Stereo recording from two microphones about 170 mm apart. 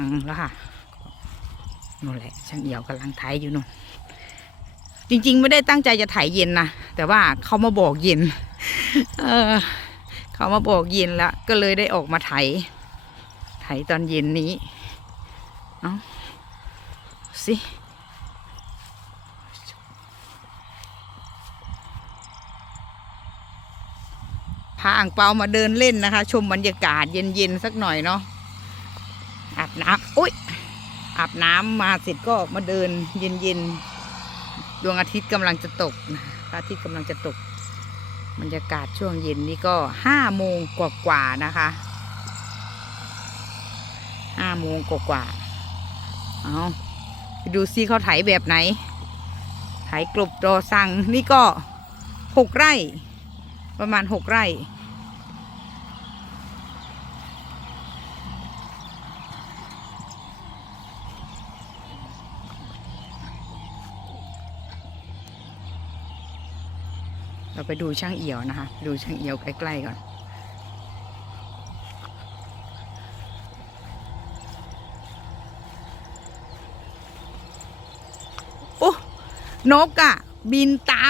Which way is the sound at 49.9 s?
10° right (ahead or behind).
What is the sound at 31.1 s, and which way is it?
Speech, 5° right (ahead or behind).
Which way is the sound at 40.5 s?
30° left (ahead or behind).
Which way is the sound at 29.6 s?
Centre (ahead or behind).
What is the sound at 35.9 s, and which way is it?
Music, 70° left (ahead or behind).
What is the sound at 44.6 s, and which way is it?
Speech, 40° right (ahead or behind).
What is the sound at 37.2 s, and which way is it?
Vehicle, 70° left (ahead or behind).